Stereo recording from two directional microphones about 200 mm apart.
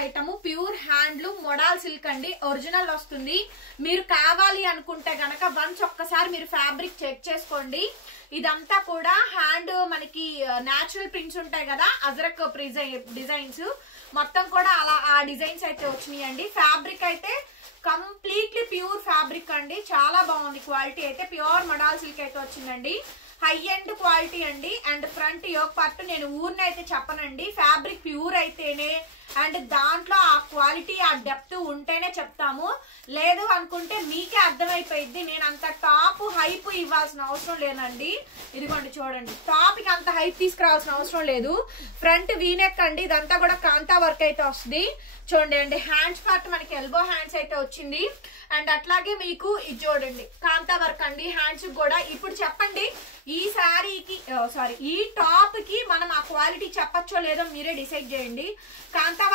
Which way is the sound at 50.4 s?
45° left (ahead or behind).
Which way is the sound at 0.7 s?
50° left (ahead or behind).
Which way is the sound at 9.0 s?
35° left (ahead or behind).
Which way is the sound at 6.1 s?
40° left (ahead or behind).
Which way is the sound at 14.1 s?
35° left (ahead or behind).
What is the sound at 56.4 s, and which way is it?
A woman's voice, 40° left (ahead or behind).